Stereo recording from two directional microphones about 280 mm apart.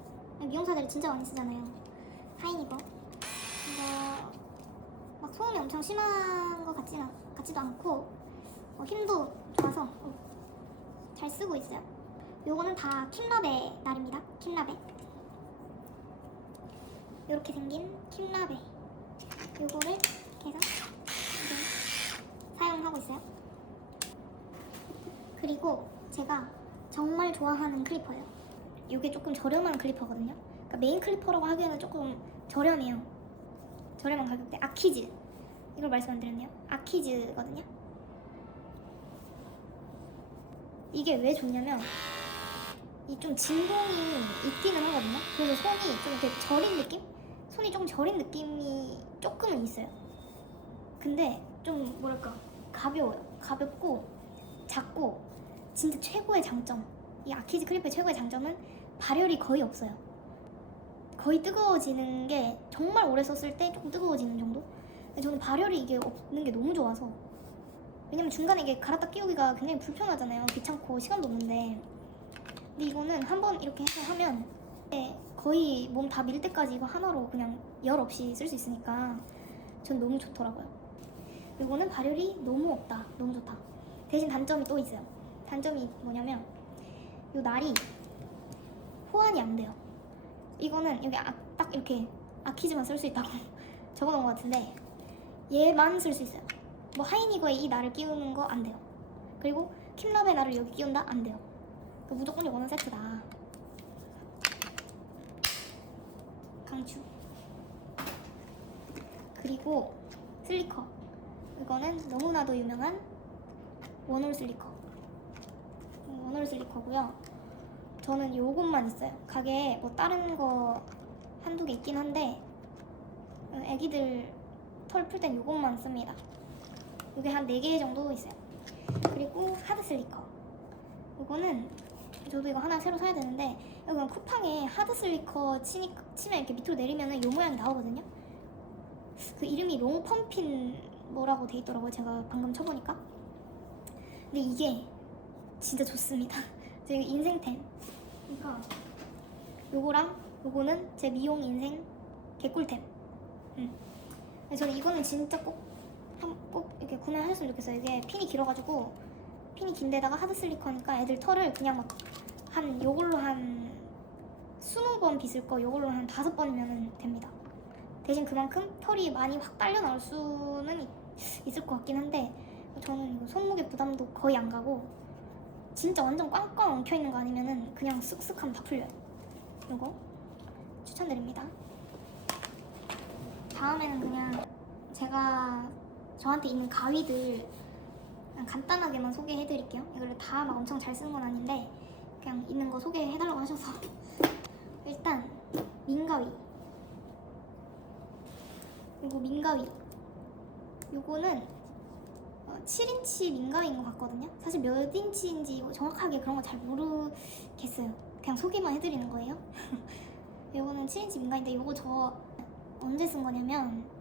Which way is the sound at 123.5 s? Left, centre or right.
Right.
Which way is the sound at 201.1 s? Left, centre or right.
Centre.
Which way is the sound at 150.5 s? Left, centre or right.
Right.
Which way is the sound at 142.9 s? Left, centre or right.
Right.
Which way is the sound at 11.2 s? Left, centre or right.
Centre.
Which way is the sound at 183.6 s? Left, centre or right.
Centre.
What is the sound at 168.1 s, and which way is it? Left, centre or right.
A woman's voice, right.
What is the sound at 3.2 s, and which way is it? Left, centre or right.
Printer, centre.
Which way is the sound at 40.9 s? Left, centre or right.
Right.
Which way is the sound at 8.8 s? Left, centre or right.
Centre.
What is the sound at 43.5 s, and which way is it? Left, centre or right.
Speech, centre.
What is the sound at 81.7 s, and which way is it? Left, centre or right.
A woman's voice, right.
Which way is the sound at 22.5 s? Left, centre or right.
Centre.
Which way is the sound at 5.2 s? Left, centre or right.
Centre.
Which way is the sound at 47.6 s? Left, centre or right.
Right.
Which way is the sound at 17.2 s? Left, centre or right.
Centre.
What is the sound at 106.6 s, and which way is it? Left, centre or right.
A woman's voice, right.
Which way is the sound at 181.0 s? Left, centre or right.
Right.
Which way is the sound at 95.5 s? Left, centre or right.
Right.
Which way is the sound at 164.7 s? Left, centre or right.
Right.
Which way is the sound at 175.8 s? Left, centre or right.
Right.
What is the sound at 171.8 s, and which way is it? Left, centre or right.
A woman's voice, right.